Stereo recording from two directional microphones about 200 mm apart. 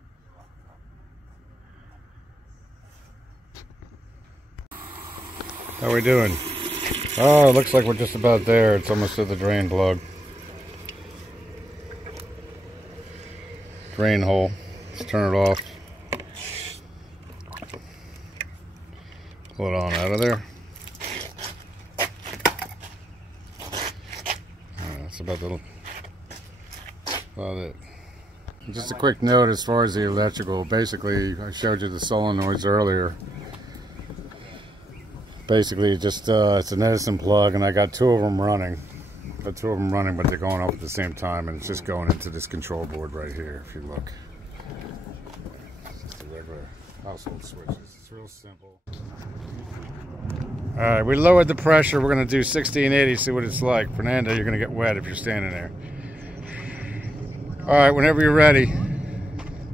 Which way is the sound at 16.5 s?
30° right (ahead or behind).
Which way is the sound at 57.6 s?
5° right (ahead or behind).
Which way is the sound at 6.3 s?
30° right (ahead or behind).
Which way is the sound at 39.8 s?
15° right (ahead or behind).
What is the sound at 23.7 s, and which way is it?
Zipper, 30° right (ahead or behind).